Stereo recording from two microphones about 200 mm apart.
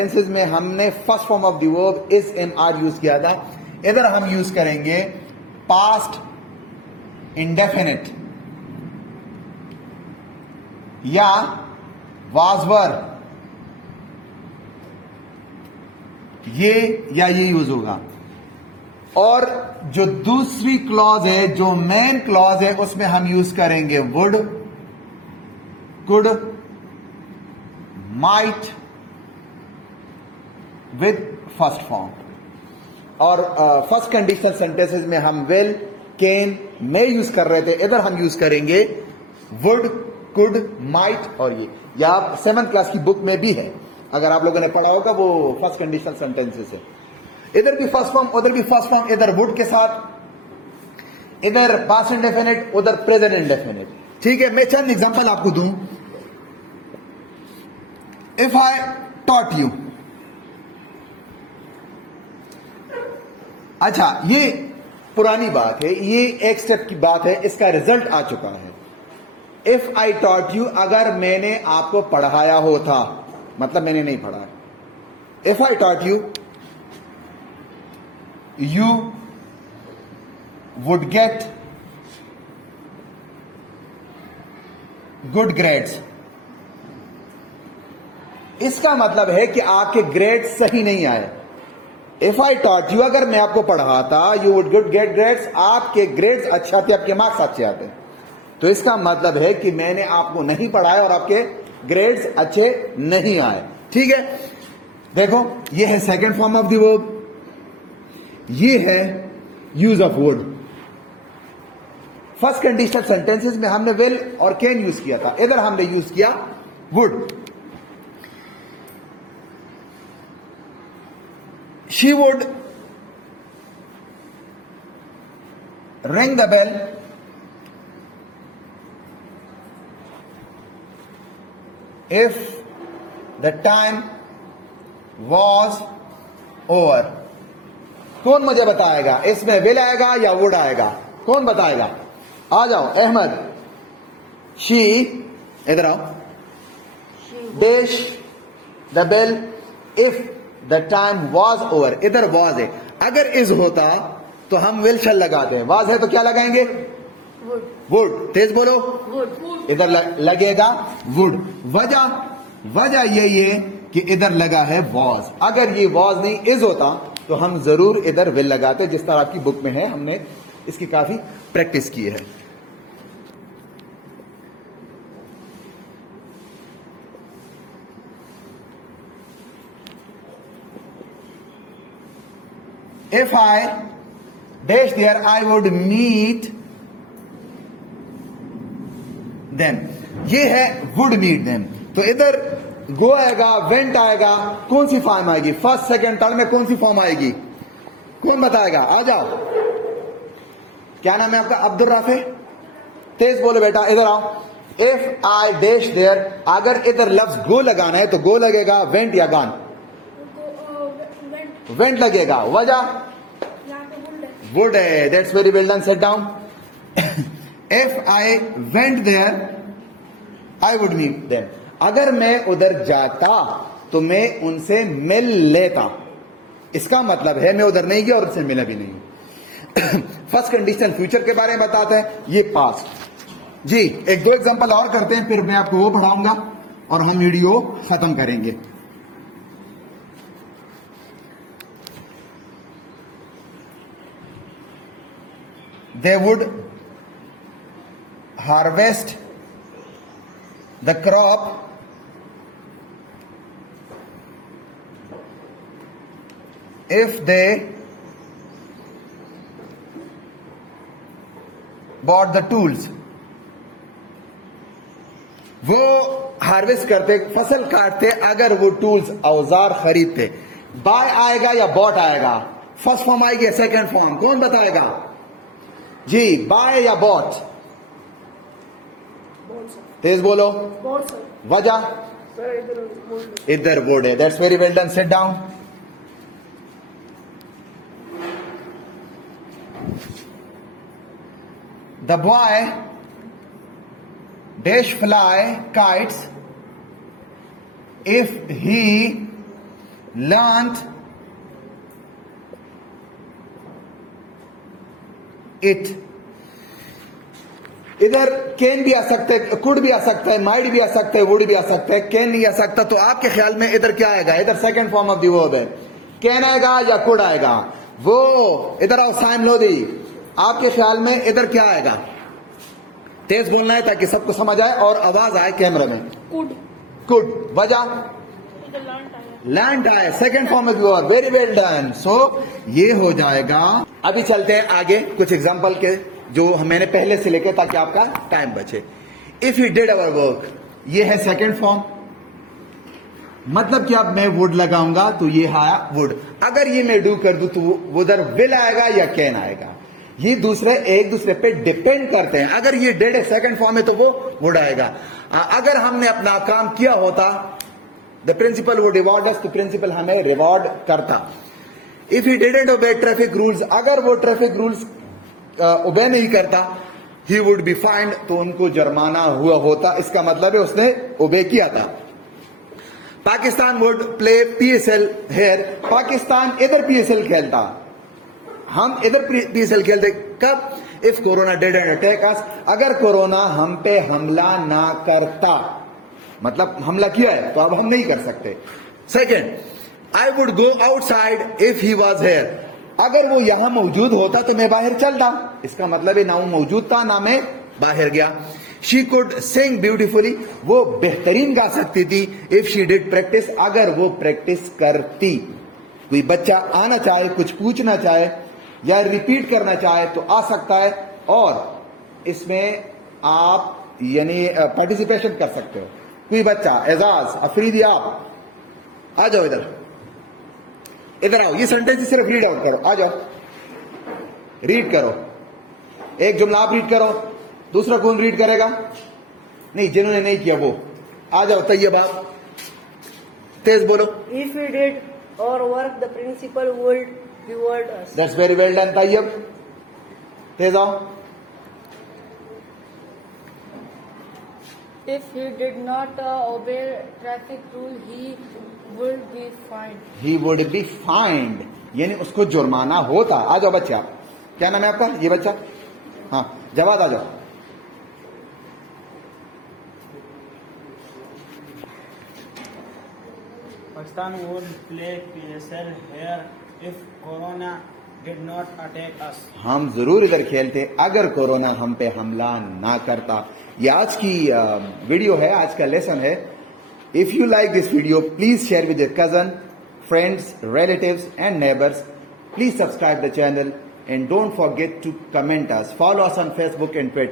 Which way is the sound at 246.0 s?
40° left (ahead or behind).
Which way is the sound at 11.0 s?
30° left (ahead or behind).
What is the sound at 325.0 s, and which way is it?
Speech, 50° left (ahead or behind).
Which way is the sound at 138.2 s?
30° left (ahead or behind).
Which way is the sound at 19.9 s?
30° left (ahead or behind).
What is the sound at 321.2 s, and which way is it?
A man's voice, 50° left (ahead or behind).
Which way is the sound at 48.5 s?
45° left (ahead or behind).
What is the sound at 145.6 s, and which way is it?
A man's voice, 45° left (ahead or behind).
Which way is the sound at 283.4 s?
50° left (ahead or behind).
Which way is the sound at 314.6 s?
35° left (ahead or behind).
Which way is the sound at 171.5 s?
50° left (ahead or behind).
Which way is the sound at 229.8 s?
50° left (ahead or behind).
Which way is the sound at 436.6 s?
10° right (ahead or behind).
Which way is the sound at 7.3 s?
30° left (ahead or behind).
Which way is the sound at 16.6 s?
35° left (ahead or behind).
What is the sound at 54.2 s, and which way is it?
A man's voice, 50° left (ahead or behind).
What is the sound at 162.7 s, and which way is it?
A man's voice, 40° left (ahead or behind).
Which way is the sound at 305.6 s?
45° left (ahead or behind).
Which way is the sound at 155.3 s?
25° left (ahead or behind).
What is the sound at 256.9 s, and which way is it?
A man's voice, 45° left (ahead or behind).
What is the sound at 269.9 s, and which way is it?
A man's voice, 50° left (ahead or behind).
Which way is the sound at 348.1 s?
40° right (ahead or behind).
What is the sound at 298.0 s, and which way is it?
Speech, 40° left (ahead or behind).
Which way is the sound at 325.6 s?
25° left (ahead or behind).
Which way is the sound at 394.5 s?
40° right (ahead or behind).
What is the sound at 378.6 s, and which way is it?
A man's voice, 30° right (ahead or behind).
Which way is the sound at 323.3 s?
50° left (ahead or behind).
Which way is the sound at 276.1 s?
40° left (ahead or behind).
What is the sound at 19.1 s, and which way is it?
A man's voice, 35° left (ahead or behind).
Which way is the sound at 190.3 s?
50° left (ahead or behind).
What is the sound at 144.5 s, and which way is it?
Speech, 30° left (ahead or behind).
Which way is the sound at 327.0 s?
25° left (ahead or behind).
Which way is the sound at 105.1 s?
30° left (ahead or behind).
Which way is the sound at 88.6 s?
25° left (ahead or behind).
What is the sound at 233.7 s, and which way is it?
A man's voice, 50° left (ahead or behind).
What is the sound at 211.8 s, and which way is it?
A man's voice, 30° left (ahead or behind).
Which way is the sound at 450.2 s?
25° right (ahead or behind).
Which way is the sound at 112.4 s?
35° left (ahead or behind).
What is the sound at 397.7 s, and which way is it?
A man's voice, 55° right (ahead or behind).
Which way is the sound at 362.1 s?
55° right (ahead or behind).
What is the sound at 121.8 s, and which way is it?
A woman's voice, 40° left (ahead or behind).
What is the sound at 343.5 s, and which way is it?
A man's voice, 30° right (ahead or behind).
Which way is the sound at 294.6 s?
45° left (ahead or behind).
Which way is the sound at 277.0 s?
25° left (ahead or behind).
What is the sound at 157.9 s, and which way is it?
A man's voice, 45° left (ahead or behind).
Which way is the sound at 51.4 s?
30° left (ahead or behind).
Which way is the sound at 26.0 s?
35° left (ahead or behind).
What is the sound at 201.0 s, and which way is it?
A man's voice, 40° left (ahead or behind).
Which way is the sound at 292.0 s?
45° left (ahead or behind).